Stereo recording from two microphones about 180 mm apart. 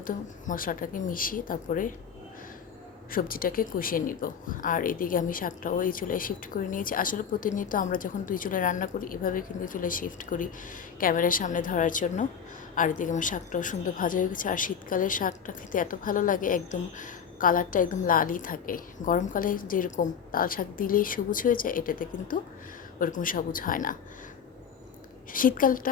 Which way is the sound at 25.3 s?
50° left (ahead or behind).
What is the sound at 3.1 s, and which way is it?
Speech, 55° left (ahead or behind).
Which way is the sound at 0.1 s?
50° left (ahead or behind).